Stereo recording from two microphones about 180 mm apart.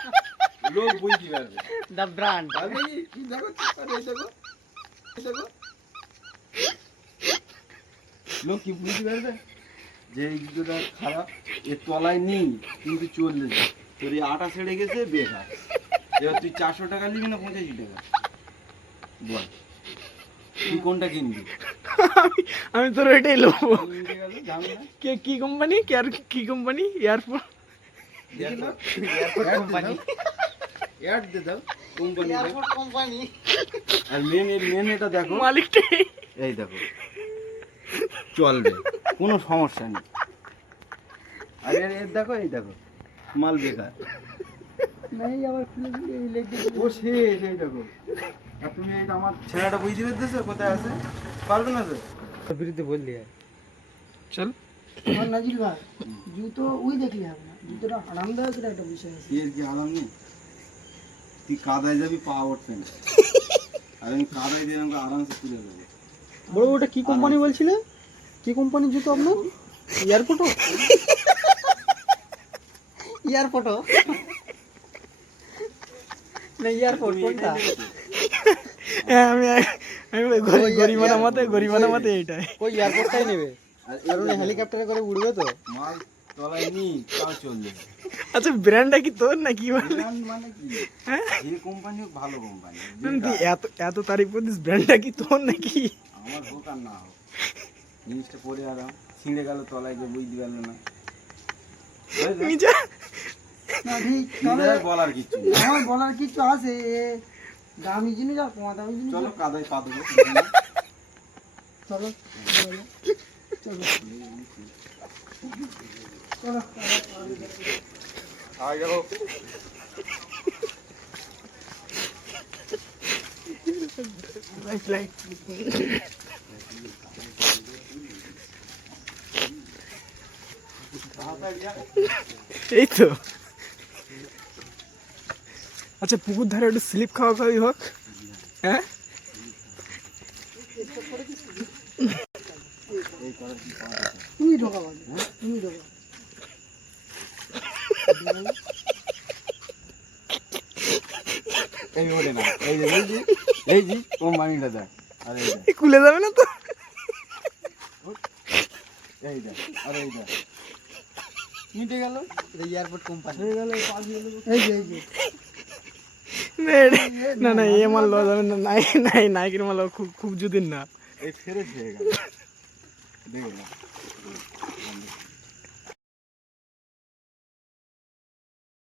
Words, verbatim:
লোক বুঝতে পারবে দা ব্র্যান্ড আমি কি দেখো এই দেখো এই দেখো লোক কি বুঝতে পারবে যে এই জুতোটা খারাপ এর তলায় নেই কিন্তু চললে তোর এই আটা ছেড়ে গেছে বেকার এবার তুই চারশো টাকা নিবি না পঁচাশি টাকা বল তুই কোনটা কিনবি আমি তোর এটাই নেবো কে কি কোম্পানি কেয়ার কি company earphone earphone company air দে দাও কোম্পানি এয়ারফোন কোম্পানি আর মেন এর মেন এটা দেখো মালিকটাই এই দেখো চলবে কোনো সমস্যা নেই আর এর দেখো এই দেখো মাল বেকার নাই আবার খুলে দিয়ে লেগ দিয়ে ও শেষ এই দেখো আর তুমি এই আমার ছেলেটা বুঝতে পেরেছো কোথায় আছে পারবে না তো বিরুদ্ধে বল দিয়া চল আর নাজিল ভাই জুতো ওই দেখলি হবে না জুতোটা আরামদায়ক একটা বিষয় আছে এর কি আরাম নেই তুই কাদায় যাবি পা উঠবে না আর আমি কাদায় দিয়ে আমরা আরামসে তুলে দেবো বড় ওটা কি কোম্পানি বলছিলে কি কোম্পানির জুতো আপনার এয়ারপোর্টো এয়ারপোর্টো না এয়ারপোর্ট কোনটা হ্যাঁ আমি আমি গরিবানা মতে গরিবানা মতে এইটাই ওই এয়ারপোর্টটাই নেবে আর ওই হেলিকপ্টারে করে উড়বে তো মাল তলায় নি তাও চলবে আচ্ছা ব্র্যান্ডটা কি তোর নাকি ব্র্যান্ড মানে কি হ্যাঁ এই কোম্পানি ভালো কোম্পানি তুই এত এত তারিফ করছিস ব্র্যান্ডটা কি তোর নাকি আমার হোক আর না হোক জিনিসটা পরে আরাম ছিঁড়ে গেল তলায় যে বুঝতে পারল না নিজা না ঠিক তবে বলার কিছু আমার বলার কিছু আছে দামি জিনিস আর কম দামি জিনিস চলো কাদায় পা দেবো চলো চলো চলো আয় যাও লাইট লাইট এই তো আচ্ছা পুকুর ধারে একটু স্লিপ খাওয়া খাওয়াই হোক হ্যাঁ তুমি ঢোকা তুমি ঢোকা এই ওঠে না এই যে এই যে এই যে কোম্পানিটা দেখ আরে খুলে যাবে না তো এই দেখ আরে এই দেখ মিটে গেল এটা এয়ারপোর্ট কোম্পানি হয়ে গেল পাঁচ গেল এই যে এই যে না না এই মাল লওয়া যাবে না নাই নাই নাইকের মাল খুব খুব যদিন না এই ফেরত হয়ে গেল দেখো না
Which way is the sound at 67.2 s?
20° left (ahead or behind).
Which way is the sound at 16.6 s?
60° left (ahead or behind).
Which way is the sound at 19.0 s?
10° left (ahead or behind).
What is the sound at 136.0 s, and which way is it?
Speech, 10° left (ahead or behind).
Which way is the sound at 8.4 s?
45° left (ahead or behind).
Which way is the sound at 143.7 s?
10° right (ahead or behind).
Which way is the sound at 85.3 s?
5° left (ahead or behind).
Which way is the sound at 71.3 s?
10° left (ahead or behind).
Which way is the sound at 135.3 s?
70° right (ahead or behind).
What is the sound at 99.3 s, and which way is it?
Speech, 15° left (ahead or behind).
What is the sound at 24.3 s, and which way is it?
Speech, 20° left (ahead or behind).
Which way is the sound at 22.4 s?
15° left (ahead or behind).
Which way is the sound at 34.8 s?
15° left (ahead or behind).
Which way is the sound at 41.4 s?
15° left (ahead or behind).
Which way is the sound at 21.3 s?
5° left (ahead or behind).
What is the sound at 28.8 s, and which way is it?
Speech, 10° left (ahead or behind).